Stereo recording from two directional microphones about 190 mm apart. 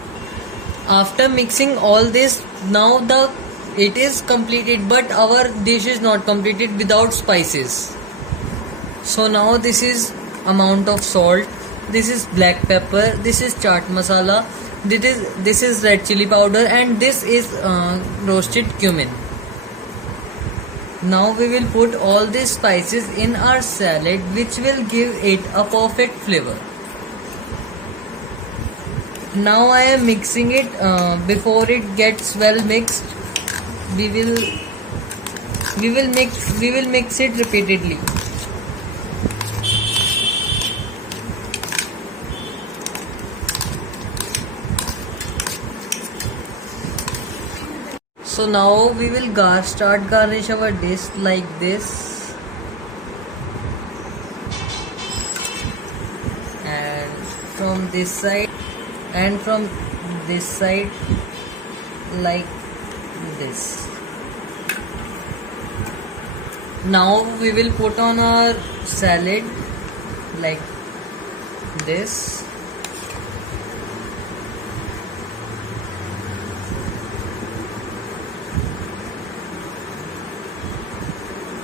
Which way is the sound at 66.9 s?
65° right (ahead or behind).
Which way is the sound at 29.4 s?
60° right (ahead or behind).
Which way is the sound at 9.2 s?
85° right.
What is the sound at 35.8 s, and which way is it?
Speech, 55° right (ahead or behind).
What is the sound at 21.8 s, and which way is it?
Speech, 80° right.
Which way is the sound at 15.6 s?
80° right.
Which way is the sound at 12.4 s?
80° right.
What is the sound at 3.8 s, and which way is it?
Speech, 60° right (ahead or behind).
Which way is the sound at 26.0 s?
90° right.